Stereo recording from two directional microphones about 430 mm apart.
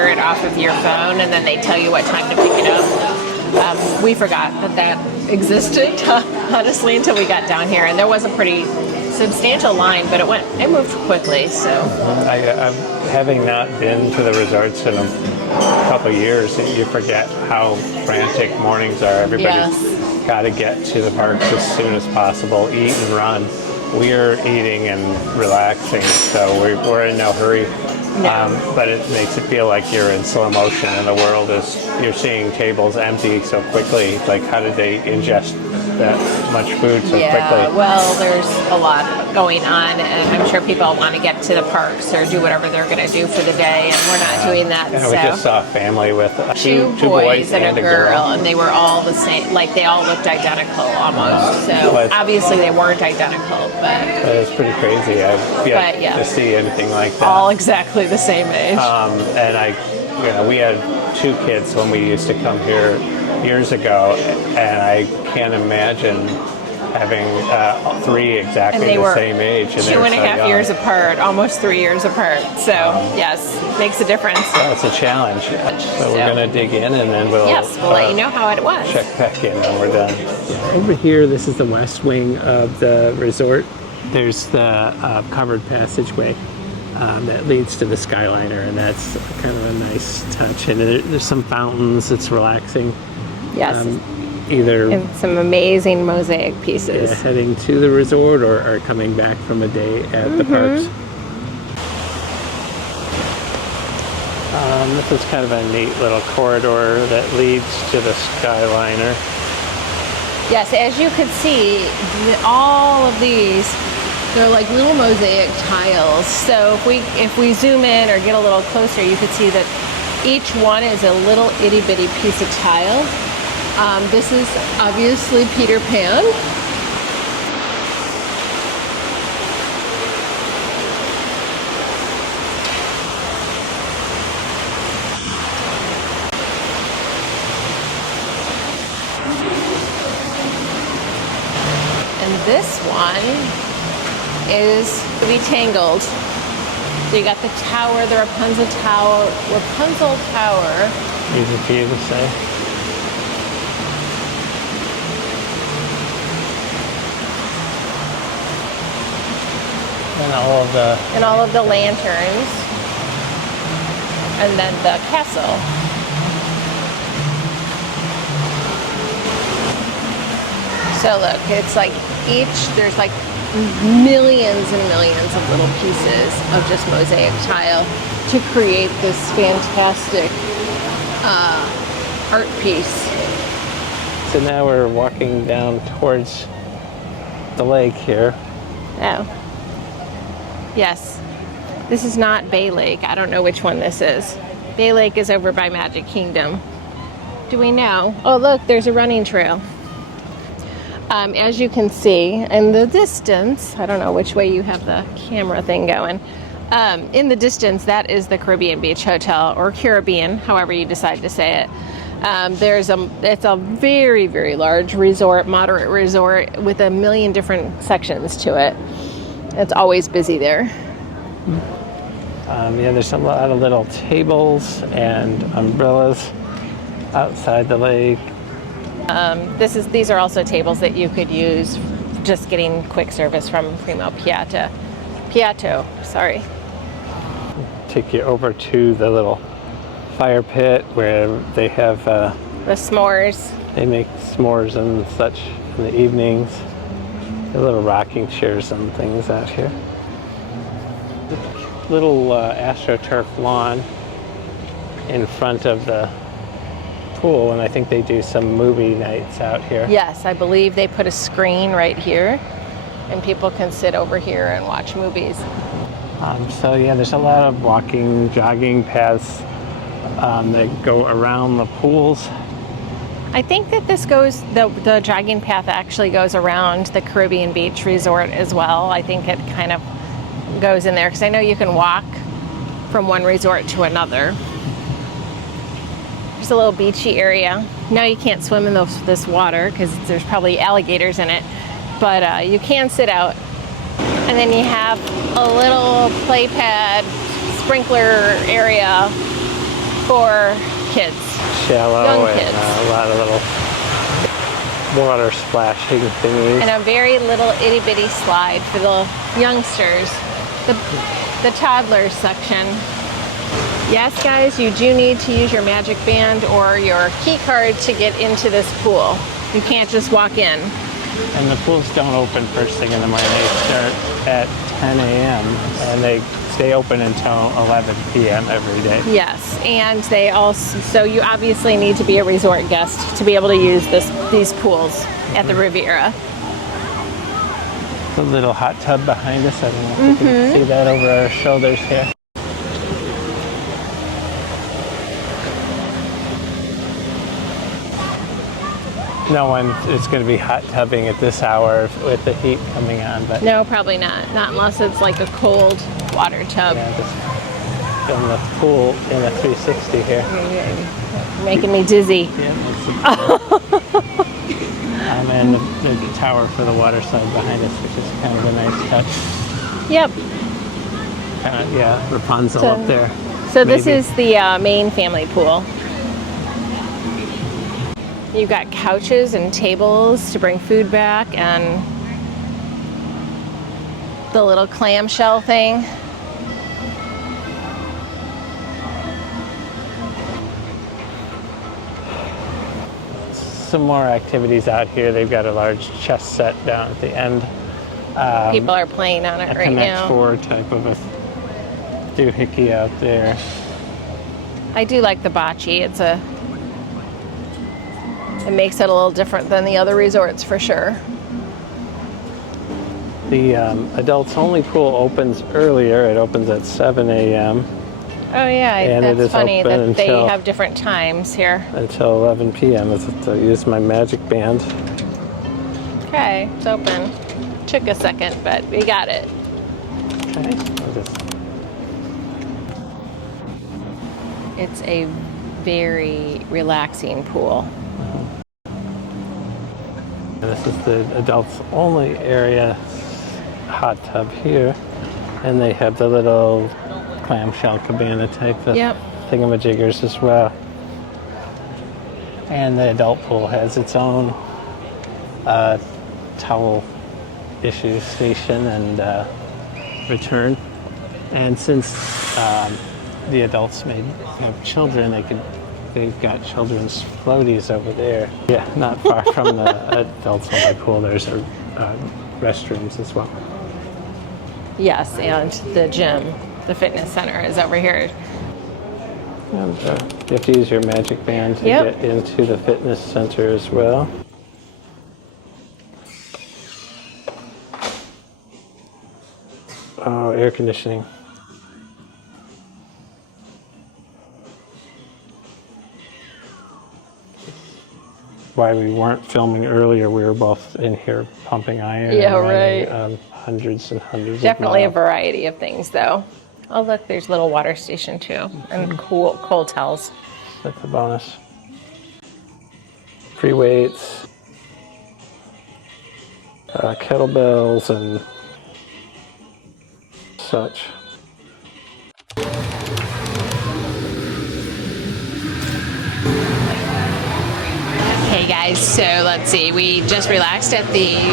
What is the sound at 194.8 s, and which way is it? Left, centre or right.
Speech, right.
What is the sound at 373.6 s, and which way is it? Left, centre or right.
Speech, centre.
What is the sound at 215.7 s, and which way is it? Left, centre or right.
Speech, right.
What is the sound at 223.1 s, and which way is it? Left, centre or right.
Speech, left.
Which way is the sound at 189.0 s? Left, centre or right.
Centre.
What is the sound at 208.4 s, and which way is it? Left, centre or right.
Speech, right.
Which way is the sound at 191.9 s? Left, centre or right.
Centre.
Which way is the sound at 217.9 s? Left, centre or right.
Centre.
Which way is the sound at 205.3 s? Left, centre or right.
Centre.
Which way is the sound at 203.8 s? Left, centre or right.
Centre.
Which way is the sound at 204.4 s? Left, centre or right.
Right.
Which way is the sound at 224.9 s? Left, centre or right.
Left.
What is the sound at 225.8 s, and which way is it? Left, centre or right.
Speech, left.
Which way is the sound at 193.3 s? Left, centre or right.
Centre.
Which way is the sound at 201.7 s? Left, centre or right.
Centre.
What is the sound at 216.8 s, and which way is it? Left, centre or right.
Speech, right.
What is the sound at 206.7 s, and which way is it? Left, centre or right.
Speech, right.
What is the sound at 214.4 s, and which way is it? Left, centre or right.
Speech, centre.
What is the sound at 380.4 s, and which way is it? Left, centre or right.
Speech, right.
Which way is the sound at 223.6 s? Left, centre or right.
Left.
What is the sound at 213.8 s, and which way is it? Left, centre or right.
Speech, right.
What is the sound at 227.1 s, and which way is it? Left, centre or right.
Speech, left.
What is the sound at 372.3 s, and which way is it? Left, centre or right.
Speech, left.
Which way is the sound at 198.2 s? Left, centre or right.
Centre.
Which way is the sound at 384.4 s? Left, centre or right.
Right.